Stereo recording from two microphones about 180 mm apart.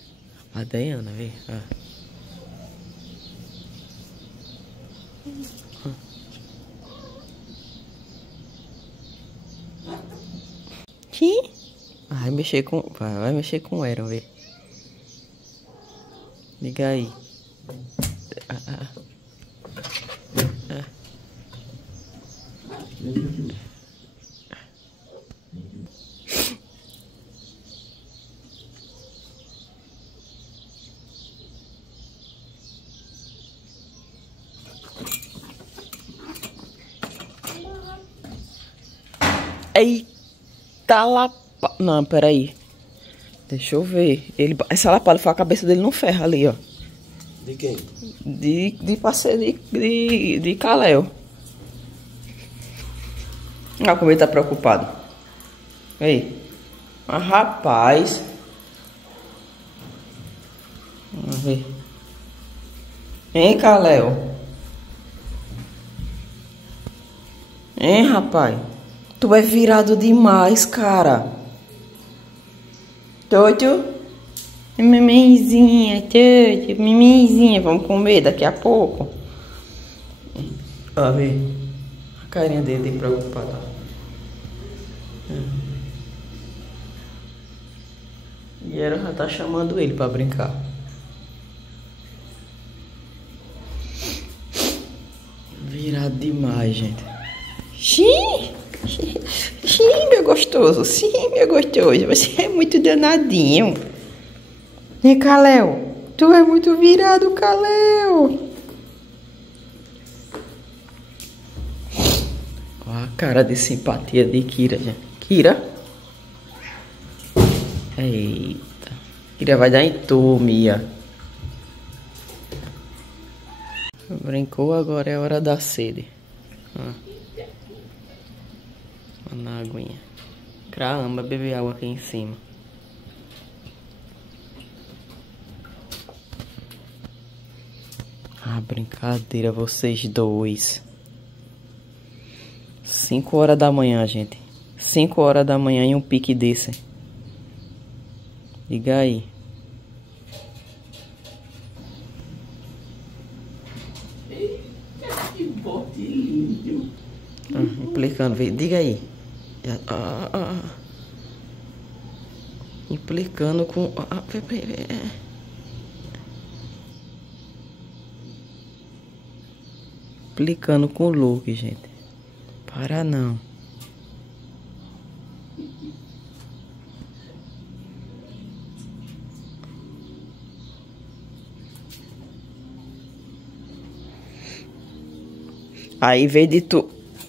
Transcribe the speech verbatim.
Ah, daí, Ana, vem. Ah. Que? Vai mexer com... Vai, vai mexer com o Aaron, vê. Liga aí. Ah, ah. Ah. Eita lapada. Não, peraí. Deixa eu ver. Ele... Essa lapada foi a cabeça dele no ferro ali, ó. De quem? De, de parceiro de, de, de Kalel. Olha como ele tá preocupado. Aí. Mas rapaz. Vamos ver. Hein, Kalel? Hein, rapaz? Tu é virado demais, cara. Todo? Mimizinha, todo. Mimizinha. Vamos comer daqui a pouco. Ó, vê. A carinha dele de preocupado. E ela já tá chamando ele pra brincar. Virado demais, gente. Xiii! Sim, meu gostoso. Sim, meu gostoso. Você é muito danadinho. E Kalel? Tu é muito virado, Kalel. Olha a cara de simpatia de Kira, gente. Kira? Eita. Kira vai dar em tu, Mia. Brincou, agora é hora da sede. Ah. Na aguinha. Caramba, beber água aqui em cima. Ah, brincadeira, vocês dois. Cinco horas da manhã, gente. Cinco horas da manhã em um pique desse. Liga aí. Que bote lindo. Ah, implicando, vê. Diga aí. Ah, ah, ah. Implicando com... Ah, vê, vê, vê. Implicando com o Luke, gente. Para não. Aí, em vez de tu...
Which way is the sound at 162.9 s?
10° left (ahead or behind).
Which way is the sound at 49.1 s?
20° left (ahead or behind).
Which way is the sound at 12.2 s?
Centre (ahead or behind).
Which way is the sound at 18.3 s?
5° right (ahead or behind).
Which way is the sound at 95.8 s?
Centre (ahead or behind).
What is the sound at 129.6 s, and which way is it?
Speech, centre (ahead or behind).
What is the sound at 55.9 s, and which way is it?
A man's voice, 5° left (ahead or behind).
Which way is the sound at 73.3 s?
20° left (ahead or behind).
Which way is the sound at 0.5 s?
5° left (ahead or behind).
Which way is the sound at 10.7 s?
Centre (ahead or behind).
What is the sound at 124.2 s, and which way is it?
Speech, centre (ahead or behind).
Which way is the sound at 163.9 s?
5° left (ahead or behind).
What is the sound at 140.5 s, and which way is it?
Speech, 5° left (ahead or behind).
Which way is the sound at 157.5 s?
10° left (ahead or behind).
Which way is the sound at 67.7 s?
Centre (ahead or behind).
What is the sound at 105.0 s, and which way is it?
Speech, 10° left (ahead or behind).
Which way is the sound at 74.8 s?
10° left (ahead or behind).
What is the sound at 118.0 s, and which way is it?
Speech, 5° left (ahead or behind).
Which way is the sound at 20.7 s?
5° right (ahead or behind).